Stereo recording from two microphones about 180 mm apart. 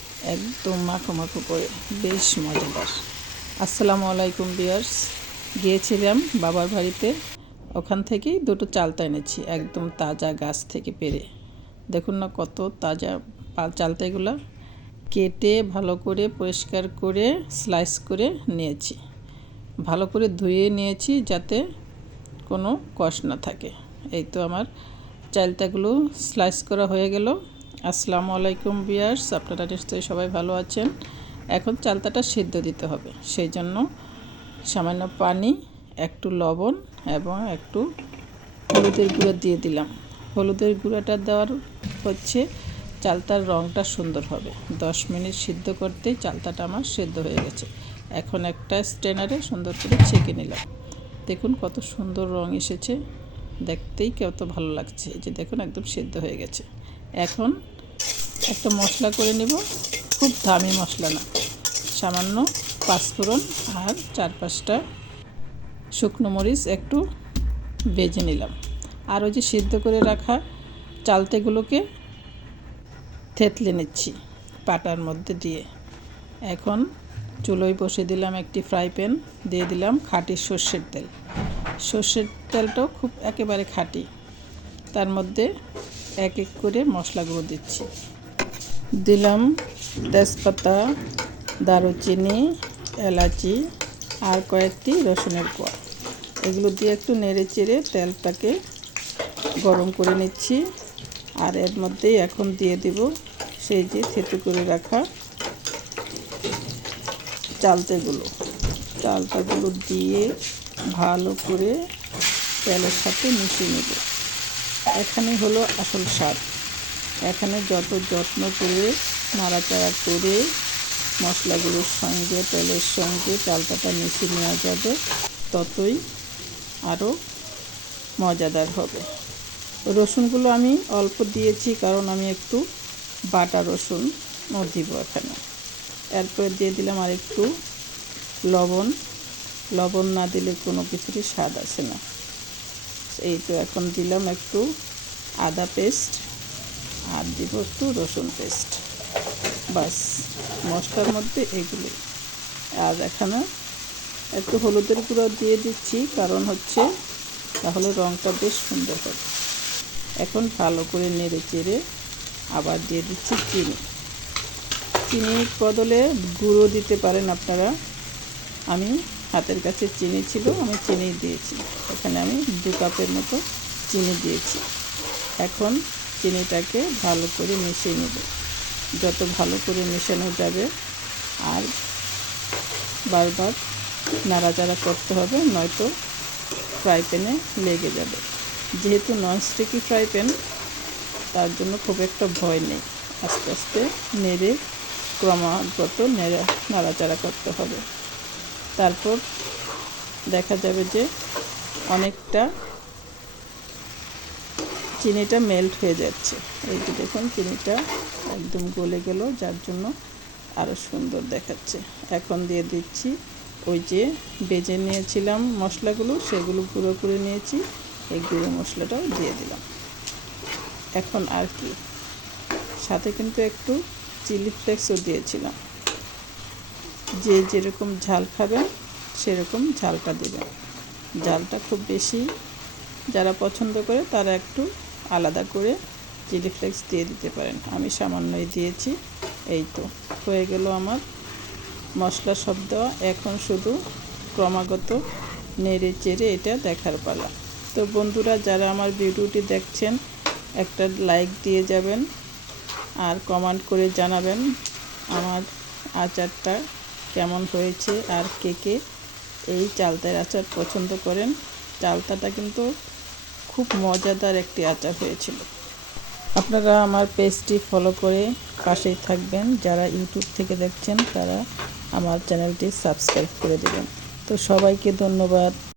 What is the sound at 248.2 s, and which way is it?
Speech, 45° right (ahead or behind).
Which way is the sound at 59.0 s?
30° right (ahead or behind).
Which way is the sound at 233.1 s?
40° right (ahead or behind).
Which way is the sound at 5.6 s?
35° right (ahead or behind).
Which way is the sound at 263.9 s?
45° right (ahead or behind).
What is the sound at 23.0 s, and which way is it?
Speech, 30° right (ahead or behind).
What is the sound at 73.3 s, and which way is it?
Speech, 35° right (ahead or behind).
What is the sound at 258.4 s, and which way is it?
Speech, 45° right (ahead or behind).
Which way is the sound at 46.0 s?
30° right (ahead or behind).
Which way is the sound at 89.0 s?
45° right (ahead or behind).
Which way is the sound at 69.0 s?
30° right (ahead or behind).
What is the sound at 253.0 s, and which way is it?
Speech, 40° right (ahead or behind).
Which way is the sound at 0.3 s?
30° right (ahead or behind).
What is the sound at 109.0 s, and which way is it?
Speech, 35° right (ahead or behind).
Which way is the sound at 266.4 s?
30° right (ahead or behind).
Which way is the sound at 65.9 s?
30° right (ahead or behind).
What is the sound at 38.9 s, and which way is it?
Speech, 30° right (ahead or behind).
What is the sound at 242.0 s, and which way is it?
Speech, 40° right (ahead or behind).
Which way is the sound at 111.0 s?
35° right (ahead or behind).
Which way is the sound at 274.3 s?
40° right (ahead or behind).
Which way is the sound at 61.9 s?
30° right (ahead or behind).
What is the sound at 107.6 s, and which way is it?
Speech, 40° right (ahead or behind).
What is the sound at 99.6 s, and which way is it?
Speech, 40° right (ahead or behind).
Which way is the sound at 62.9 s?
30° right (ahead or behind).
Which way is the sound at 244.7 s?
40° right (ahead or behind).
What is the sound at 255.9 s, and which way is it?
Speech, 40° right (ahead or behind).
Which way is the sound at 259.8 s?
45° right (ahead or behind).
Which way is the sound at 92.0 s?
40° right (ahead or behind).